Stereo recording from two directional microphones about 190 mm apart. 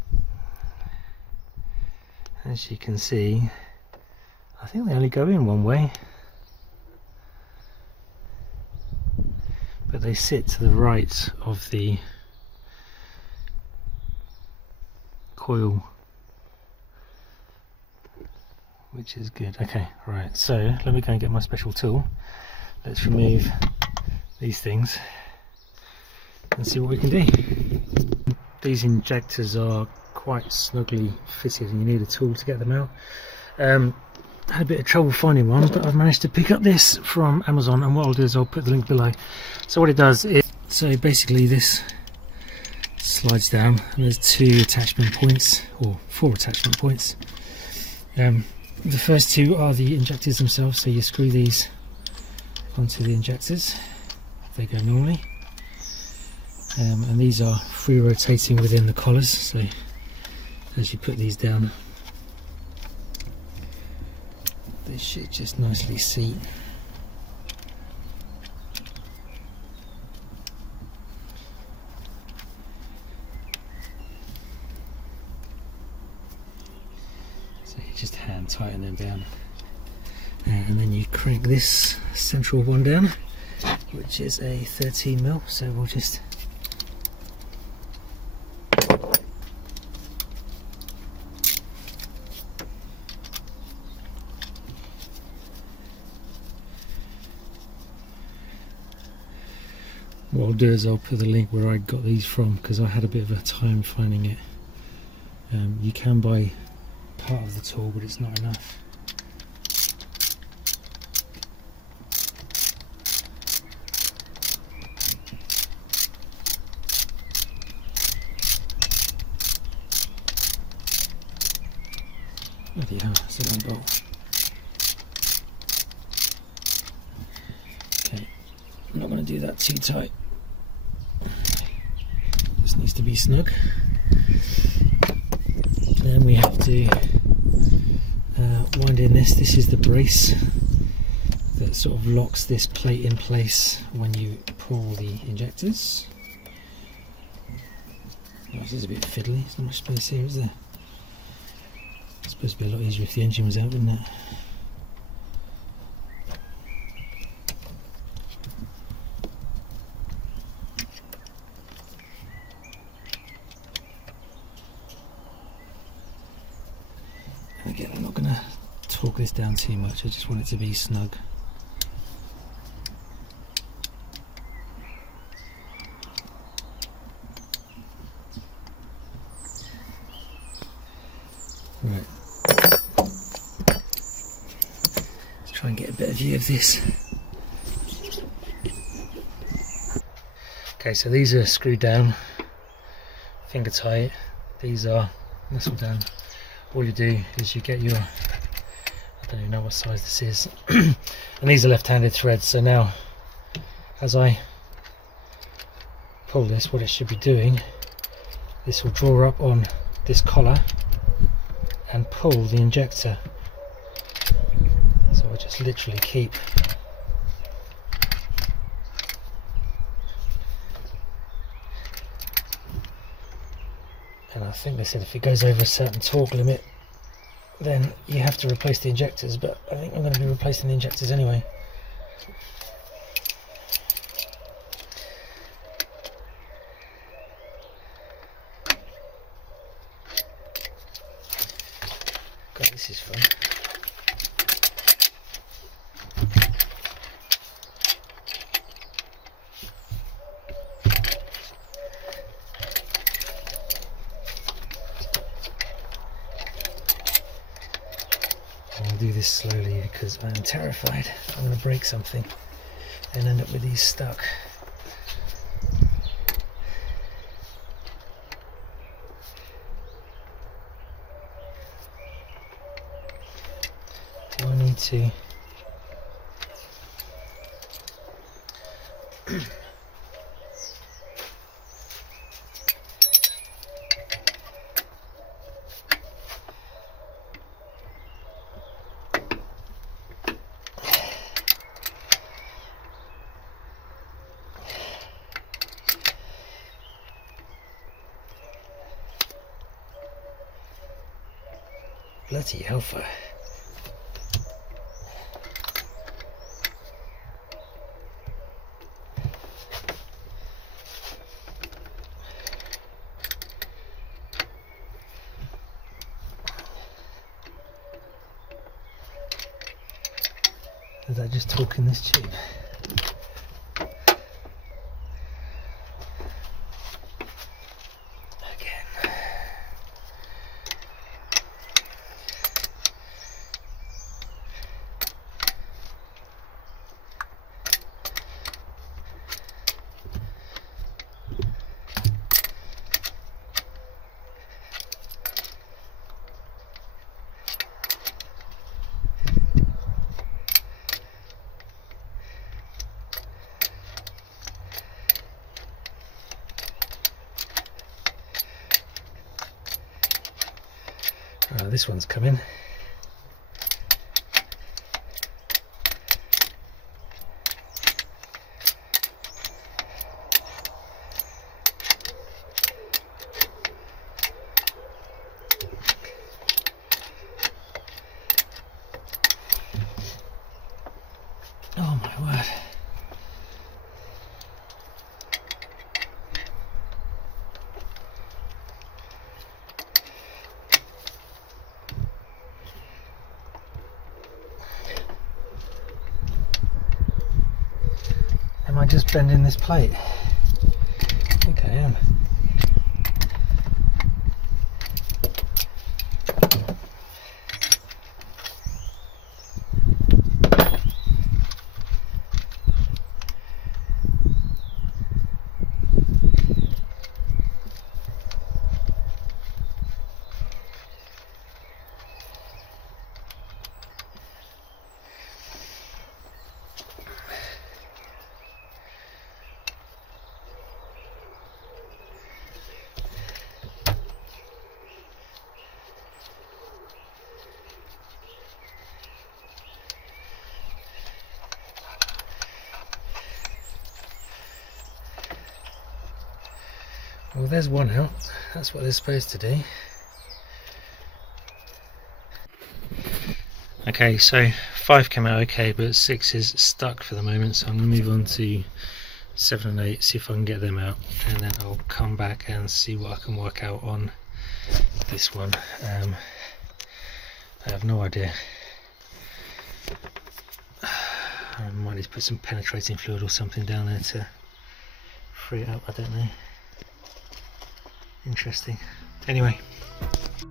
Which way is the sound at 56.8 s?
40° right (ahead or behind).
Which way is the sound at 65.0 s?
35° right (ahead or behind).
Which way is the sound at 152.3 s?
40° right (ahead or behind).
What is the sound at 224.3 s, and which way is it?
Speech, 35° left (ahead or behind).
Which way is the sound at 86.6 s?
75° right (ahead or behind).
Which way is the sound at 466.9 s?
Centre (ahead or behind).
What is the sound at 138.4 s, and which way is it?
Speech, 45° right (ahead or behind).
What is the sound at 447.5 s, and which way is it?
Speech, 50° left (ahead or behind).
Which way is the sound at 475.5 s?
10° left (ahead or behind).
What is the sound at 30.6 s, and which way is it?
Speech, 25° right (ahead or behind).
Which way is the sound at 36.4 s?
5° left (ahead or behind).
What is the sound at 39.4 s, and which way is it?
Speech, centre (ahead or behind).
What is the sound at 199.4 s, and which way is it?
Speech, 45° left (ahead or behind).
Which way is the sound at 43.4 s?
60° right (ahead or behind).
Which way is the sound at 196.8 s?
45° left (ahead or behind).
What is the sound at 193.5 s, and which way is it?
Speech, 50° left (ahead or behind).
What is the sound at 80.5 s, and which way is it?
Speech, 45° right (ahead or behind).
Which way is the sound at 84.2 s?
45° right (ahead or behind).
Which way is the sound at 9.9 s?
10° right (ahead or behind).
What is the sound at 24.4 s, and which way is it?
Speech, 10° right (ahead or behind).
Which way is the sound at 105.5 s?
35° right (ahead or behind).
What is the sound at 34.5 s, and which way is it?
Speech, 5° left (ahead or behind).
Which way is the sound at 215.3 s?
35° left (ahead or behind).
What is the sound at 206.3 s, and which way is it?
Speech, 35° left (ahead or behind).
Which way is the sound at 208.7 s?
35° left (ahead or behind).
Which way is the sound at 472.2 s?
5° right (ahead or behind).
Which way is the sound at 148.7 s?
40° right (ahead or behind).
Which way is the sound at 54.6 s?
35° right (ahead or behind).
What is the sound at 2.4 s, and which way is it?
Speech, 5° right (ahead or behind).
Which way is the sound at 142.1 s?
40° right (ahead or behind).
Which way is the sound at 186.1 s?
45° right (ahead or behind).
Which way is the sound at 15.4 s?
10° left (ahead or behind).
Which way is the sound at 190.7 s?
55° left (ahead or behind).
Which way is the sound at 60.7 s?
40° right (ahead or behind).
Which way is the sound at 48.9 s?
45° right (ahead or behind).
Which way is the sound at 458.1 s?
Centre (ahead or behind).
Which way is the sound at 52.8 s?
40° right (ahead or behind).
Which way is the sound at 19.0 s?
Centre (ahead or behind).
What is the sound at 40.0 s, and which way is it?
Speech, 15° right (ahead or behind).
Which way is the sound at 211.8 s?
35° left (ahead or behind).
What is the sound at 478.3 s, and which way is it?
Speech, 10° left (ahead or behind).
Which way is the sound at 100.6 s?
45° right (ahead or behind).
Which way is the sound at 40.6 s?
55° right (ahead or behind).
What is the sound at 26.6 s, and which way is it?
Speech, 15° right (ahead or behind).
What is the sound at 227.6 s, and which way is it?
Speech, 35° left (ahead or behind).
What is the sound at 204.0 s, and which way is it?
Speech, 35° left (ahead or behind).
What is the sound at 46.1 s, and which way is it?
Speech, 50° right (ahead or behind).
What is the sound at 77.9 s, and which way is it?
Speech, 45° right (ahead or behind).